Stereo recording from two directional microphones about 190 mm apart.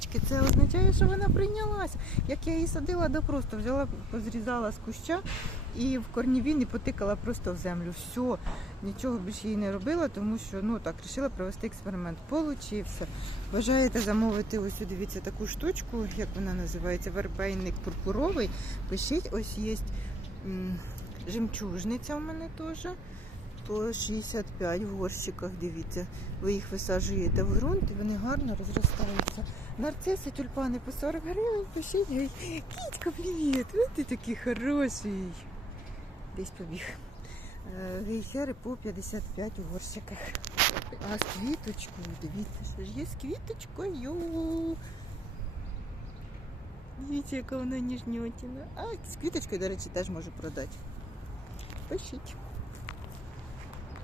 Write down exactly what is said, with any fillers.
Це означає, що вона прийнялась. Як я її садила, да просто взяла, позрізала з куща і в корнівін і потикала просто в землю. Все, нічого більше їй не робила, тому що, ну так, вирішила провести експеримент. Получився. Бажаєте замовити ось, дивіться, таку штучку, як вона називається, вербейник пурпуровий. Пишіть, ось є м, жемчужниця у мене теж. По шістдесят п'ять в горщиках, дивіться. Ви їх висаджуєте в ґрунт і вони гарно розростаються. Нарциси, тюльпани по сорок гривень, пишіть. Кітька, привіт, ви ти такий хороший. Десь побіг. Гейхери по п'ятдесят п'ять у горщиках. А з квіточкою, дивіться, що ж є з квіточкою. Дивіться, яка вона ніжньотіна. А з квіточкою, до речі, теж можу продати. Пишіть.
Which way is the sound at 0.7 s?
5° left (ahead or behind).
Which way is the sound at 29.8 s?
5° left (ahead or behind).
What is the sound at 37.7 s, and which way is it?
Speech, 15° left (ahead or behind).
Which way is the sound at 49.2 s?
15° left (ahead or behind).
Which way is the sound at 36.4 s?
Centre (ahead or behind).